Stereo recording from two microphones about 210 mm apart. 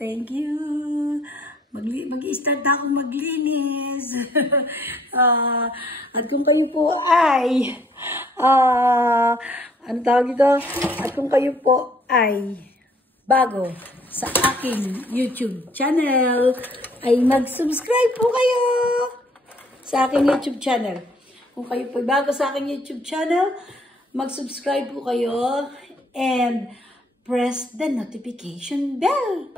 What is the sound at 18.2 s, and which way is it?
A woman's voice, 5° right (ahead or behind).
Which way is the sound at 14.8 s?
10° left (ahead or behind).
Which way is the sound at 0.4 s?
15° right (ahead or behind).